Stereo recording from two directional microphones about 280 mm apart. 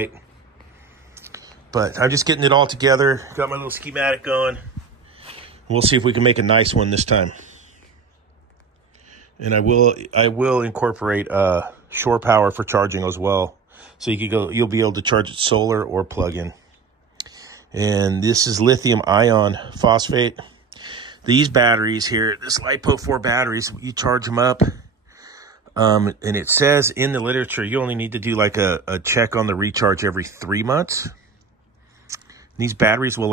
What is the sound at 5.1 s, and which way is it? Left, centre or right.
Speech, centre.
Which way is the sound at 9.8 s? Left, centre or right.
Right.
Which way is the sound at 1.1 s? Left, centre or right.
Centre.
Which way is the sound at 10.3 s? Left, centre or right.
Centre.